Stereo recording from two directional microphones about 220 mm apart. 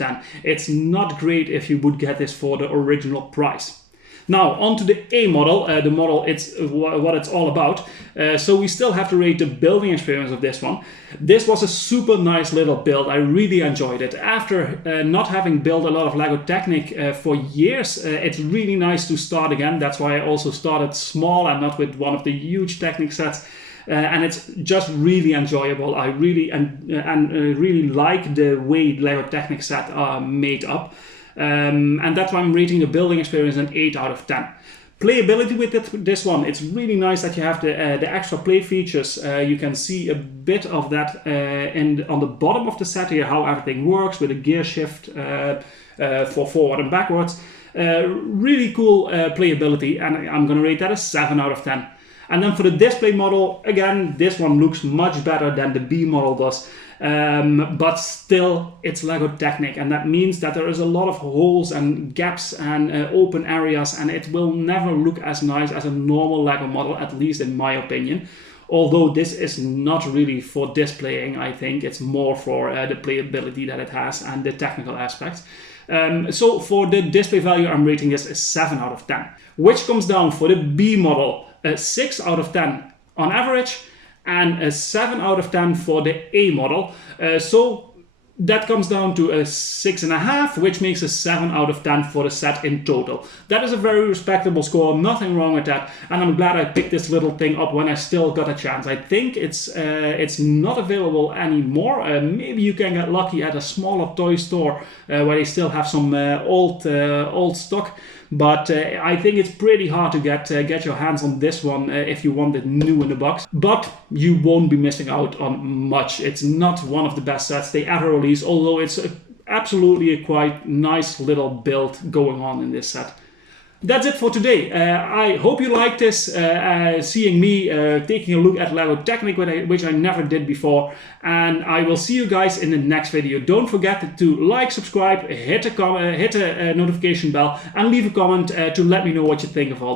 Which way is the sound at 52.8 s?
50° left (ahead or behind).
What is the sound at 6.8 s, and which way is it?
Speech, 50° left (ahead or behind).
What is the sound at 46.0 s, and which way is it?
Speech, 55° left (ahead or behind).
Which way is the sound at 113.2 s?
50° left (ahead or behind).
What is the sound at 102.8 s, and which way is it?
Speech, 50° left (ahead or behind).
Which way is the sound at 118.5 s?
60° left (ahead or behind).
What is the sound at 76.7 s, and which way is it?
Speech, 60° left (ahead or behind).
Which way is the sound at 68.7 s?
50° left (ahead or behind).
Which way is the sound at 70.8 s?
50° left (ahead or behind).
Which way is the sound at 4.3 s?
50° left (ahead or behind).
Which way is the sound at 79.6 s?
50° left (ahead or behind).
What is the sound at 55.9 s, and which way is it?
Speech, 50° left (ahead or behind).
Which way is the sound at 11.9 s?
50° left (ahead or behind).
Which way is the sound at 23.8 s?
50° left (ahead or behind).